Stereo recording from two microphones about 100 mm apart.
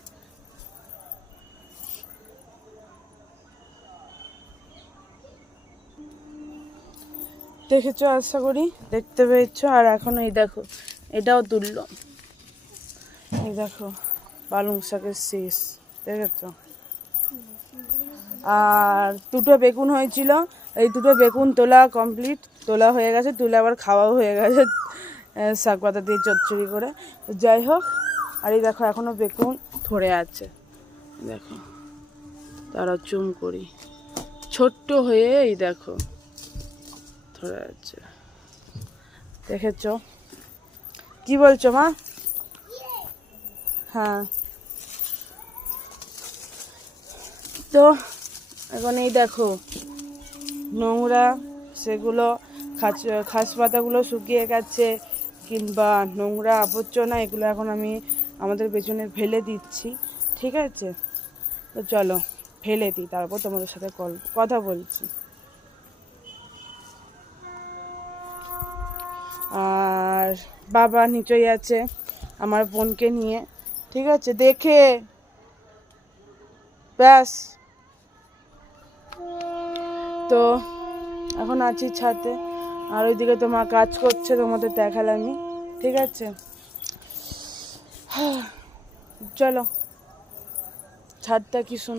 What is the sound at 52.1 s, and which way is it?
Speech, 15° right (ahead or behind).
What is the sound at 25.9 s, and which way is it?
Speech, 30° right (ahead or behind).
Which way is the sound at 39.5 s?
20° right (ahead or behind).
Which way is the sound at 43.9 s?
35° right (ahead or behind).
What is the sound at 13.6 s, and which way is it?
Speech, 15° right (ahead or behind).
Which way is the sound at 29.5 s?
30° right (ahead or behind).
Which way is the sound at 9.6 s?
5° right (ahead or behind).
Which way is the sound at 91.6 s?
10° right (ahead or behind).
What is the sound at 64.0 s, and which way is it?
Speech, 30° right (ahead or behind).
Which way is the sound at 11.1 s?
10° right (ahead or behind).